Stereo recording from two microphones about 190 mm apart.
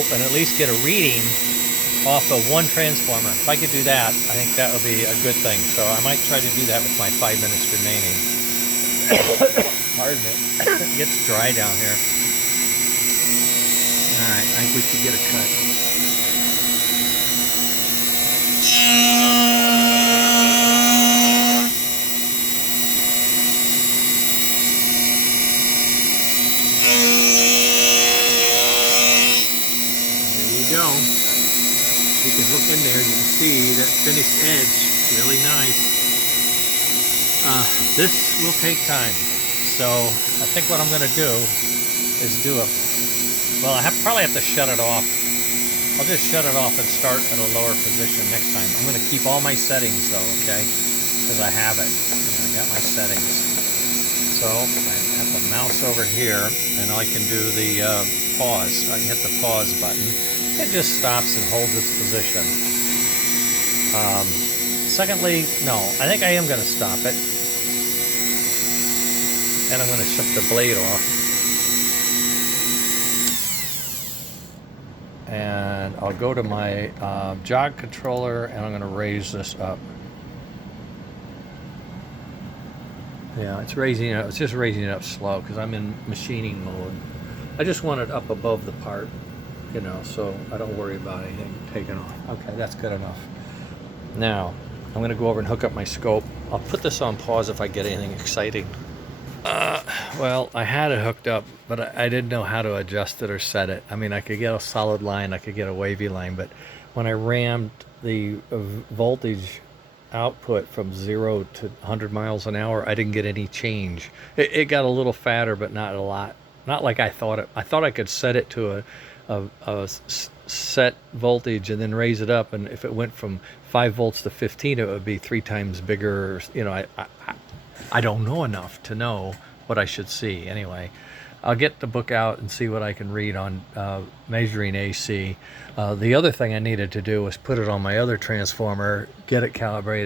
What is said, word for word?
and at least get a reading off of one transformer. If I could do that, I think that would be a good thing. So I might try to do that with my five minutes remaining. Pardon me. It gets dry down here. All right, I think we should get a cut. There you go. You can look in there and you can see that finished edge, really nice. Uh, this will take time, so I think what I'm going to do is do a, well, I have, probably have to shut it off. I'll just shut it off and start at a lower position next time. I'm going to keep all my settings though, okay, because I have it. I got my settings. So I have the mouse over here, and I can do the uh, pause. I can hit the pause button. It just stops and holds its position. Um, secondly, no, I think I am going to stop it. And I'm going to shut the blade off. And I'll go to my uh, jog controller, and I'm going to raise this up. Yeah, it's raising it. It's just raising it up slow because I'm in machining mode. I just want it up above the part, you know, so I don't worry about anything taking off. Okay, that's good enough. Now, I'm going to go over and hook up my scope. I'll put this on pause if I get anything exciting. Uh, well, I had it hooked up, but I, I didn't know how to adjust it or set it. I mean, I could get a solid line, I could get a wavy line, but when I rammed the uh, voltage output from zero to one hundred miles an hour, I didn't get any change. It, it got a little fatter, but not a lot. Not like I thought it. I thought I could set it to a, a, a set voltage and then raise it up, and if it went from five volts to fifteen, it would be three times bigger. You know, I, I, I don't know enough to know what I should see. Anyway, I'll get the book out and see what I can read on uh, measuring A C. Uh, the other thing I needed to do was put it on my other transformer, get it calibrated.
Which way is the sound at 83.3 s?
15° right (ahead or behind).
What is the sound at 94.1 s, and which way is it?
Speech, 5° right (ahead or behind).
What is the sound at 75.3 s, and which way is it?
Speech, 15° right (ahead or behind).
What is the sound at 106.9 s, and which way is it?
Speech, 15° right (ahead or behind).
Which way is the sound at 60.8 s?
Centre (ahead or behind).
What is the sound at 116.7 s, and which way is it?
Speech, 5° right (ahead or behind).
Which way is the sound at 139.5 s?
10° left (ahead or behind).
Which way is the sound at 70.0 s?
Centre (ahead or behind).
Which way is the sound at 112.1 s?
Centre (ahead or behind).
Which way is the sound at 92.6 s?
20° right (ahead or behind).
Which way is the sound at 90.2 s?
5° left (ahead or behind).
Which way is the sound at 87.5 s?
5° left (ahead or behind).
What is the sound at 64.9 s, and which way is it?
Speech, 10° right (ahead or behind).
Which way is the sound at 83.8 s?
Centre (ahead or behind).